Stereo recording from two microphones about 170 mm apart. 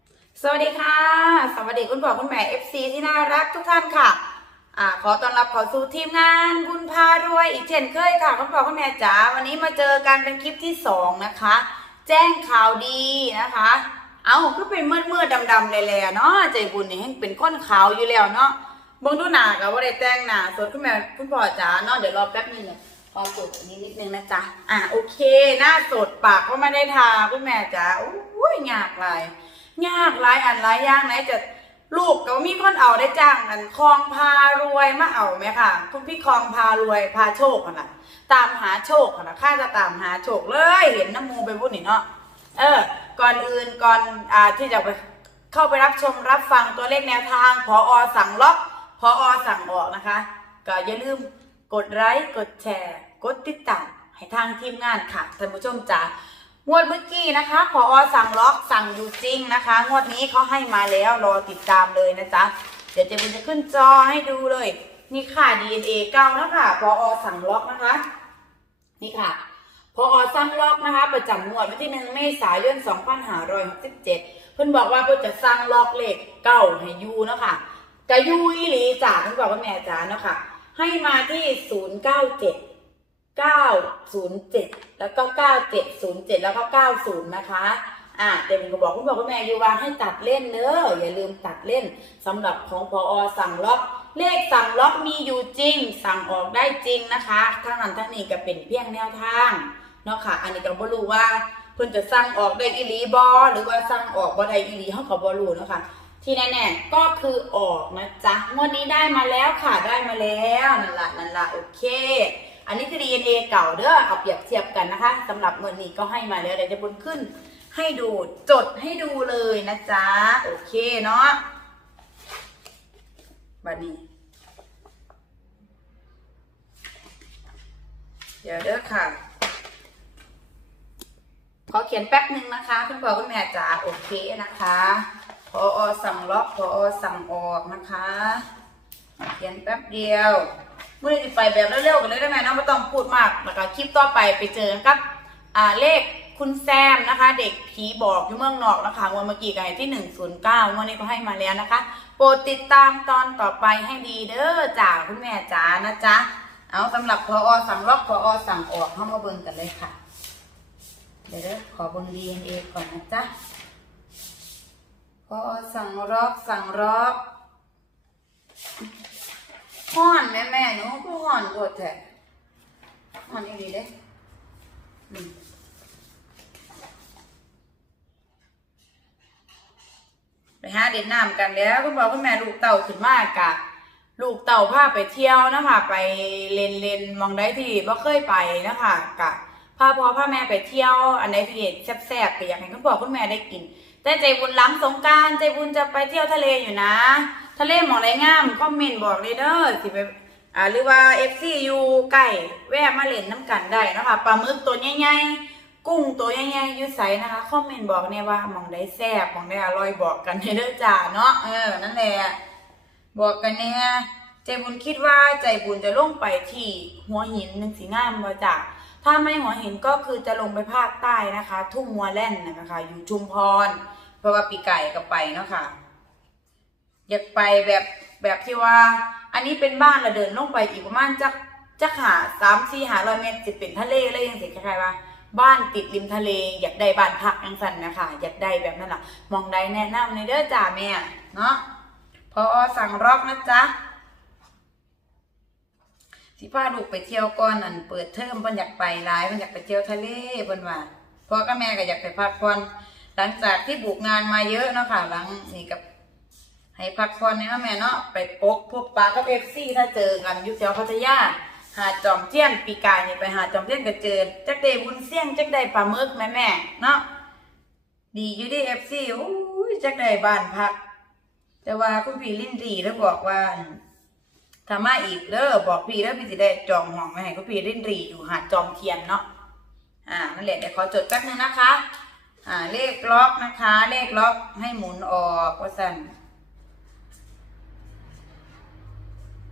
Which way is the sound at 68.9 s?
15° left (ahead or behind).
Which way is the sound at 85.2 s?
5° left (ahead or behind).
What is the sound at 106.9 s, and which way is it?
A woman's voice, 10° left (ahead or behind).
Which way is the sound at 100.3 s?
Centre (ahead or behind).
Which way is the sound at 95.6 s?
5° left (ahead or behind).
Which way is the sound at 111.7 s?
5° right (ahead or behind).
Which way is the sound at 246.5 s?
Centre (ahead or behind).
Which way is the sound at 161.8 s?
15° left (ahead or behind).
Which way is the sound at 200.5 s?
Centre (ahead or behind).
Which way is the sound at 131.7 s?
5° right (ahead or behind).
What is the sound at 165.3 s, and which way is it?
Speech, 10° left (ahead or behind).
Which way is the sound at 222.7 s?
Centre (ahead or behind).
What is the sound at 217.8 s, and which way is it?
Speech, centre (ahead or behind).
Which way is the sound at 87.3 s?
10° left (ahead or behind).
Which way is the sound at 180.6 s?
Centre (ahead or behind).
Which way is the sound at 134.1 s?
10° left (ahead or behind).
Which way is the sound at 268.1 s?
Centre (ahead or behind).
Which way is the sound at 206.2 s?
Centre (ahead or behind).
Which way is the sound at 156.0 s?
Centre (ahead or behind).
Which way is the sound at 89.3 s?
10° left (ahead or behind).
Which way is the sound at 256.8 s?
5° left (ahead or behind).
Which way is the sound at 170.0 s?
10° left (ahead or behind).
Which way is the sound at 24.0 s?
10° left (ahead or behind).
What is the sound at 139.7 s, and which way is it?
A woman's voice, 5° left (ahead or behind).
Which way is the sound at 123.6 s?
5° right (ahead or behind).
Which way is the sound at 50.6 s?
5° right (ahead or behind).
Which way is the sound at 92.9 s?
5° left (ahead or behind).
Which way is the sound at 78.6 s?
5° left (ahead or behind).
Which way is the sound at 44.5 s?
Centre (ahead or behind).